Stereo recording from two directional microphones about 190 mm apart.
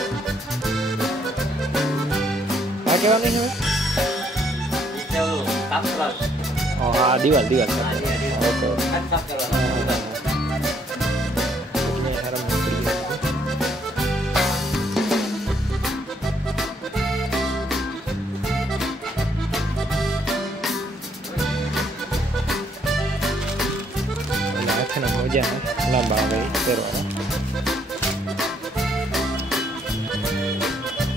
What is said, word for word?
Pakai warna ini? Jauh, kapsul. Oh, adiwan, adiwan. Oke. Kan kapsul. Ini haram pergi. Lah, kan mau jangan nambah lagi terus.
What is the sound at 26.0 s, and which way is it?
Speech, centre (ahead or behind).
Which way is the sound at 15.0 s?
Centre (ahead or behind).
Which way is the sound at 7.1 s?
40° right (ahead or behind).